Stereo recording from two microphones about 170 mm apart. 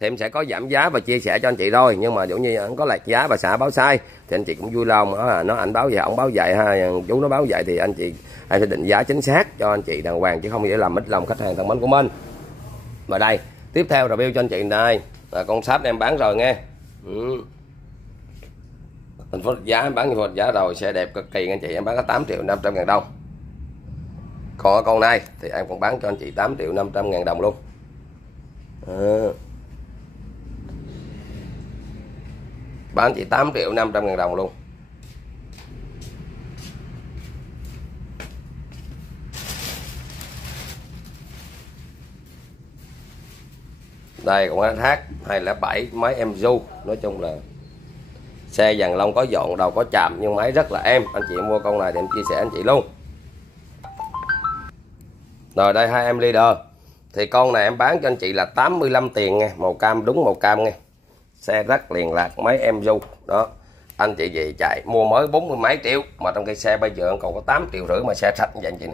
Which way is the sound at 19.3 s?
10° left (ahead or behind).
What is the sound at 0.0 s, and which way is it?
Speech, 5° right (ahead or behind).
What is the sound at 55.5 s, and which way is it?
A man's voice, 5° right (ahead or behind).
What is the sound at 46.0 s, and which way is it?
A man's voice, centre (ahead or behind).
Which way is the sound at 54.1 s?
Centre (ahead or behind).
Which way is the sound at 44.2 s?
5° right (ahead or behind).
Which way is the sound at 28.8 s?
10° left (ahead or behind).